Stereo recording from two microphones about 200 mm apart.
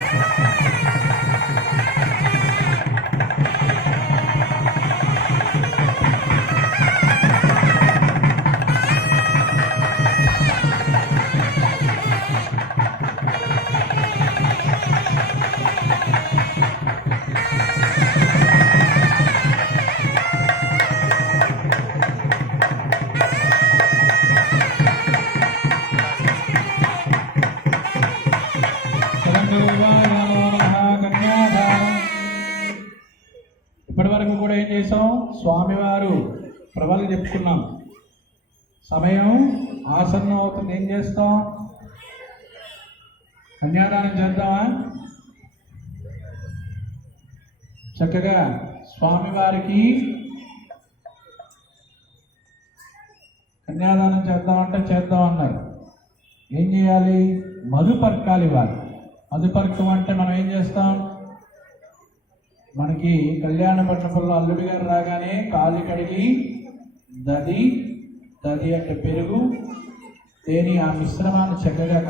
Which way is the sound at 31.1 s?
55° left (ahead or behind).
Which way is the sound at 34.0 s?
70° left (ahead or behind).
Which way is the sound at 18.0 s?
60° left (ahead or behind).